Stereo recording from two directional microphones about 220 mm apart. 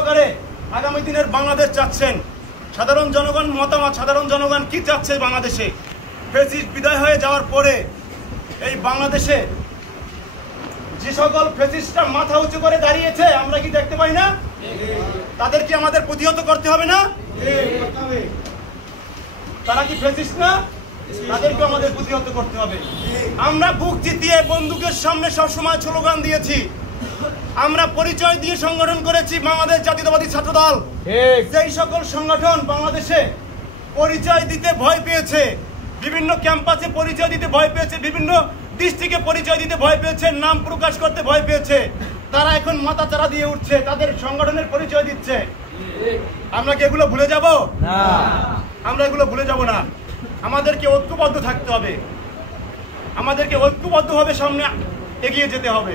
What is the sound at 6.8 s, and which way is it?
A man's voice, 5° right (ahead or behind).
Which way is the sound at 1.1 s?
5° right (ahead or behind).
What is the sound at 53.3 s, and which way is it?
A man's voice, 5° left (ahead or behind).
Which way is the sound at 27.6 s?
5° right (ahead or behind).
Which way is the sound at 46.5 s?
Centre (ahead or behind).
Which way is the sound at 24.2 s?
5° right (ahead or behind).